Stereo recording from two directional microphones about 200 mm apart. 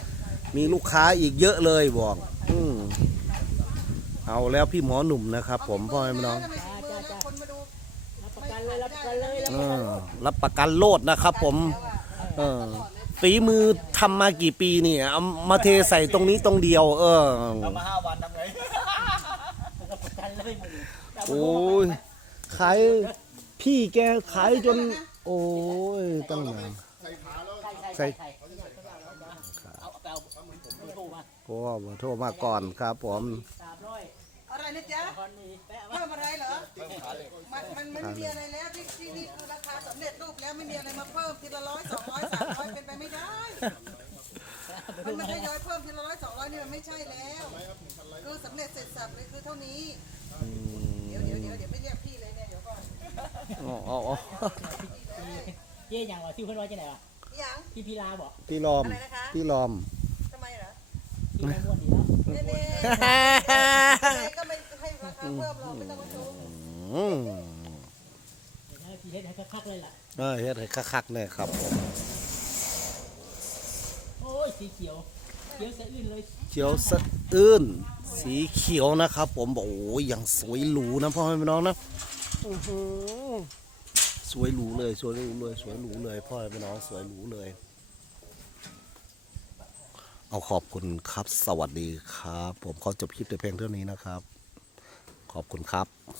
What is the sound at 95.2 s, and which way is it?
Speech, 5° left (ahead or behind).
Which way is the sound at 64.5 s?
15° right (ahead or behind).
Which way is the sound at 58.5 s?
20° right (ahead or behind).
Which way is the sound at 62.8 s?
Centre (ahead or behind).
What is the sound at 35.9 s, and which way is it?
Speech, 35° right (ahead or behind).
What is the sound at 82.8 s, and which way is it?
Speech, 10° left (ahead or behind).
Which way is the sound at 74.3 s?
30° left (ahead or behind).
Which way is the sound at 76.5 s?
5° right (ahead or behind).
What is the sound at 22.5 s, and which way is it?
Speech, 20° right (ahead or behind).